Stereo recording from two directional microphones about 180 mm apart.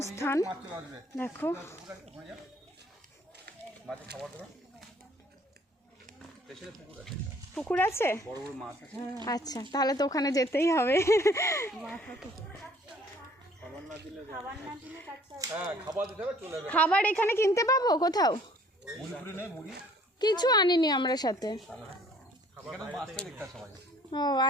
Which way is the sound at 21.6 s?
Centre (ahead or behind).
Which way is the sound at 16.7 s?
5° left (ahead or behind).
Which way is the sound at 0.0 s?
15° left (ahead or behind).